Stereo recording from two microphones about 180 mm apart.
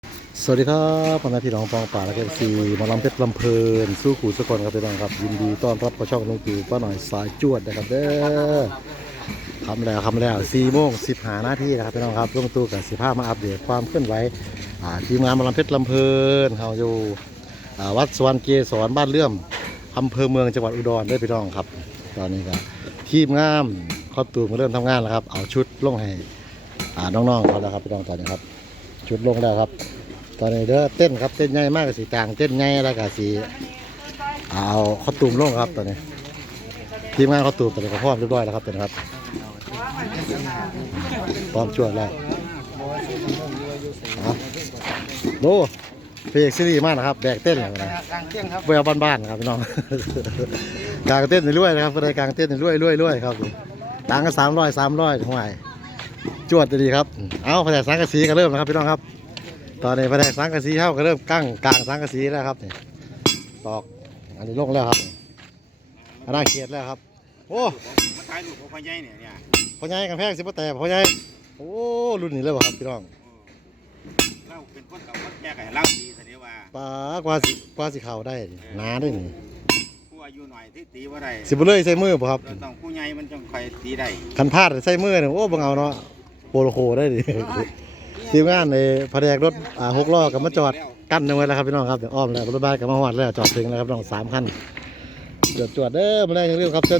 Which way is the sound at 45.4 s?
20° left (ahead or behind).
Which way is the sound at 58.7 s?
15° left (ahead or behind).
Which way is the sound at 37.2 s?
Centre (ahead or behind).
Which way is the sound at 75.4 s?
Centre (ahead or behind).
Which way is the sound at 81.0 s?
5° left (ahead or behind).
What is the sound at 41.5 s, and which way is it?
Speech, centre (ahead or behind).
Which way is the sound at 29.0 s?
25° right (ahead or behind).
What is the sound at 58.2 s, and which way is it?
Speech, centre (ahead or behind).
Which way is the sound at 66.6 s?
Centre (ahead or behind).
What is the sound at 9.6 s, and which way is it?
Speech, centre (ahead or behind).